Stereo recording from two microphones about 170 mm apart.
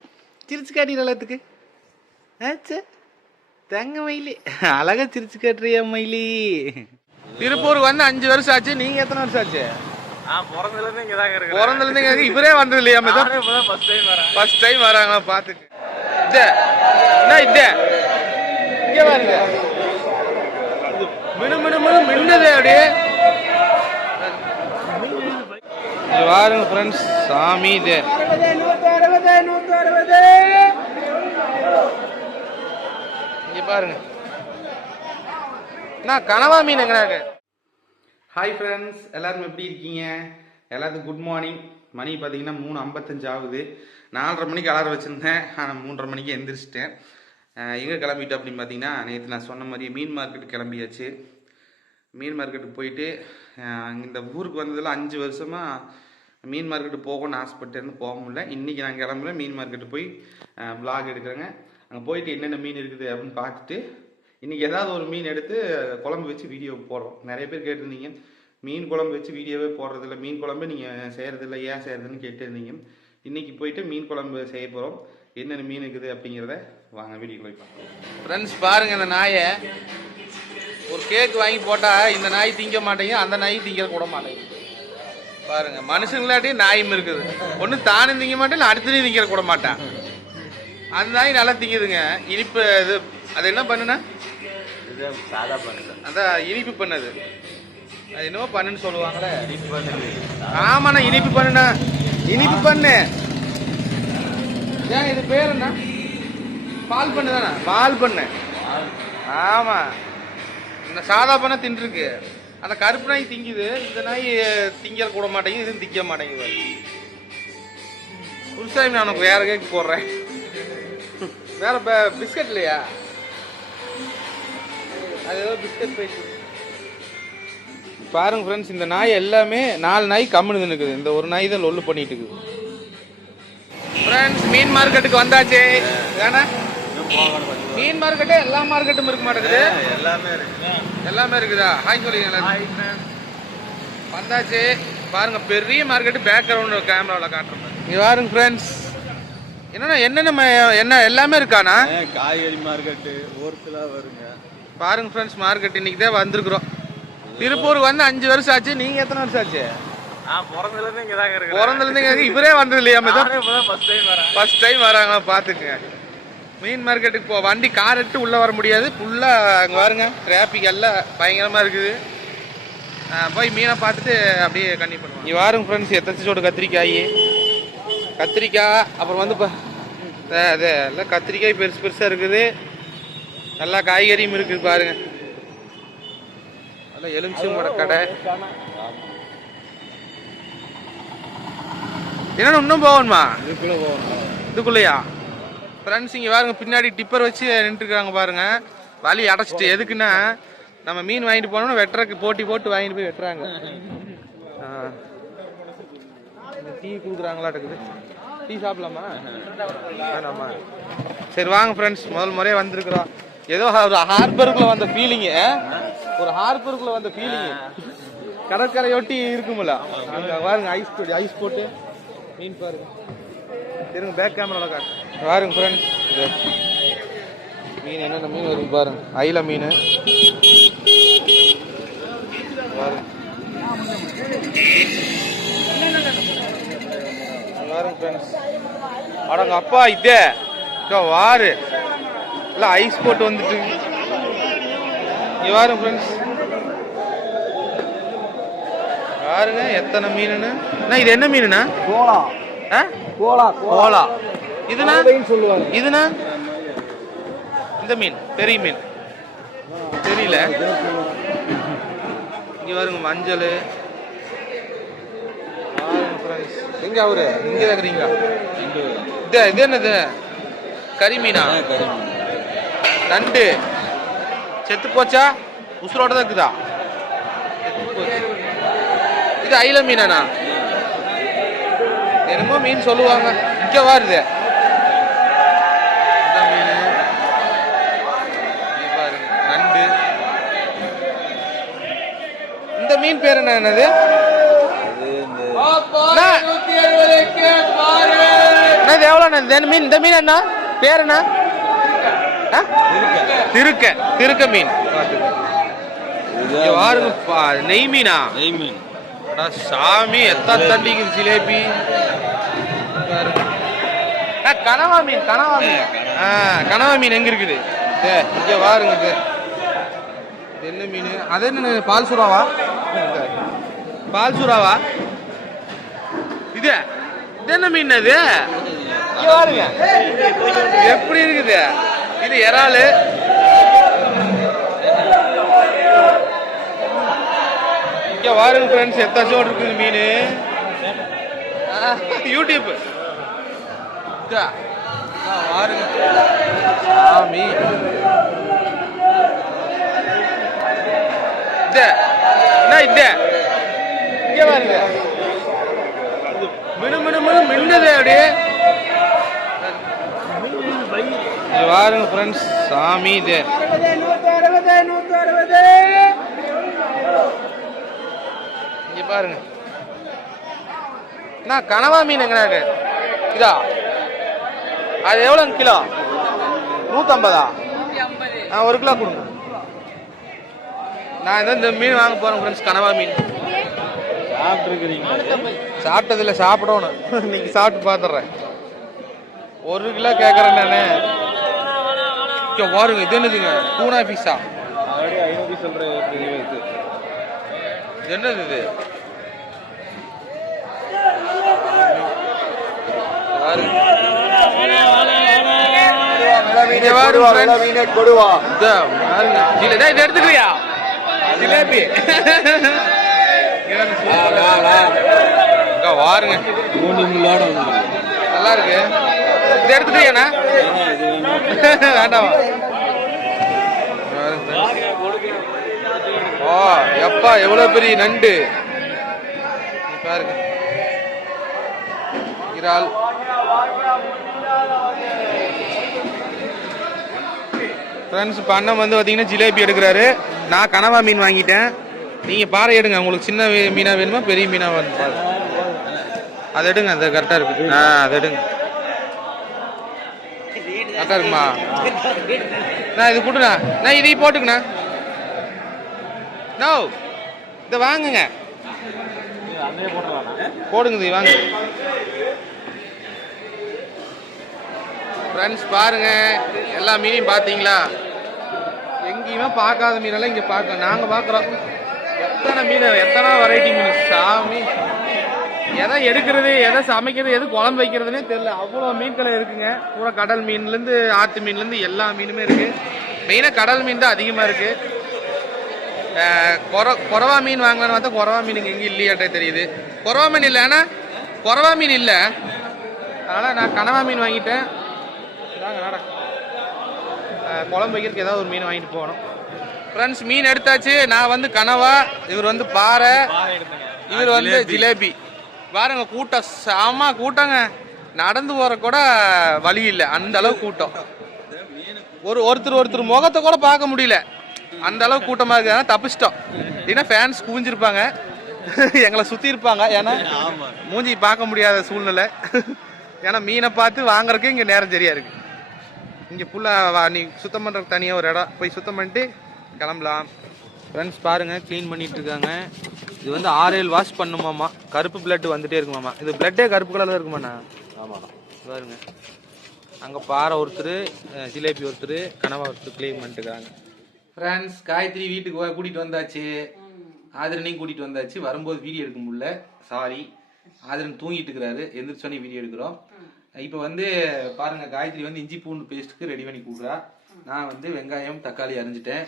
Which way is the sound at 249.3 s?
Centre (ahead or behind).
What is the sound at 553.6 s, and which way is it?
A man's voice, 10° right (ahead or behind).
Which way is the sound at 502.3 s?
20° left (ahead or behind).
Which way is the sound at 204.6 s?
10° left (ahead or behind).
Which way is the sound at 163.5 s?
25° left (ahead or behind).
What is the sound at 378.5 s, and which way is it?
A man's voice, 15° left (ahead or behind).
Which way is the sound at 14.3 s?
5° left (ahead or behind).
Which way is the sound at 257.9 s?
5° right (ahead or behind).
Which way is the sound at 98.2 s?
5° right (ahead or behind).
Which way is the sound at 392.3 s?
Centre (ahead or behind).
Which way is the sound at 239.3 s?
Centre (ahead or behind).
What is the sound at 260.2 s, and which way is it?
A man's voice, 10° right (ahead or behind).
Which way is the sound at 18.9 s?
5° left (ahead or behind).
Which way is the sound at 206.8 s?
Centre (ahead or behind).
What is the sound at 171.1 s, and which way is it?
Speech, 10° left (ahead or behind).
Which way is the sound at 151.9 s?
30° right (ahead or behind).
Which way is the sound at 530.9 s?
5° right (ahead or behind).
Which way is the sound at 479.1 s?
15° left (ahead or behind).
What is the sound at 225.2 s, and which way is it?
Speech, 5° right (ahead or behind).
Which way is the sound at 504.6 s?
25° left (ahead or behind).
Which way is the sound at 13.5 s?
25° left (ahead or behind).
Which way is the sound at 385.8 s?
15° left (ahead or behind).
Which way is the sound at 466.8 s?
Centre (ahead or behind).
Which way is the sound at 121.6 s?
5° right (ahead or behind).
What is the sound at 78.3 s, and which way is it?
Speech, centre (ahead or behind).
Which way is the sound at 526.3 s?
15° left (ahead or behind).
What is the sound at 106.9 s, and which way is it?
A man's voice, 5° left (ahead or behind).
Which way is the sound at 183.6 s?
Centre (ahead or behind).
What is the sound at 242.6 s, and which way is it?
Speech, 10° left (ahead or behind).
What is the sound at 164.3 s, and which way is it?
Speech, centre (ahead or behind).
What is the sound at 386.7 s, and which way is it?
A man's voice, 25° left (ahead or behind).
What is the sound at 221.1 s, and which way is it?
Speech, 30° left (ahead or behind).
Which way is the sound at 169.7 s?
40° left (ahead or behind).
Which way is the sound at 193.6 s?
50° right (ahead or behind).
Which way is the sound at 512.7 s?
5° right (ahead or behind).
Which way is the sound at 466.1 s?
5° right (ahead or behind).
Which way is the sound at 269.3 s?
Centre (ahead or behind).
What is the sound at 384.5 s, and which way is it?
A man's voice, 30° left (ahead or behind).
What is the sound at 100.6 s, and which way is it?
A man's voice, 5° left (ahead or behind).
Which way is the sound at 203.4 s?
25° right (ahead or behind).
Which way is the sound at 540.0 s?
5° right (ahead or behind).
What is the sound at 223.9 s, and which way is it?
A man's voice, 15° left (ahead or behind).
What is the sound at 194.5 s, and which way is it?
Speech, 10° left (ahead or behind).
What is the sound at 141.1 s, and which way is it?
Speech, 10° right (ahead or behind).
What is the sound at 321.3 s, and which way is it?
A man's voice, 5° left (ahead or behind).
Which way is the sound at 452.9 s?
Centre (ahead or behind).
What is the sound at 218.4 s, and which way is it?
Speech, 10° left (ahead or behind).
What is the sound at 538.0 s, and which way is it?
Speech, 35° right (ahead or behind).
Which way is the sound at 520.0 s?
30° right (ahead or behind).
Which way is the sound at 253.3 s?
15° right (ahead or behind).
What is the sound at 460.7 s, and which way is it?
A man's voice, centre (ahead or behind).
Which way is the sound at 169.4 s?
20° left (ahead or behind).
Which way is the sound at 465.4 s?
5° right (ahead or behind).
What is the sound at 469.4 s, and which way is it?
A man's voice, 5° left (ahead or behind).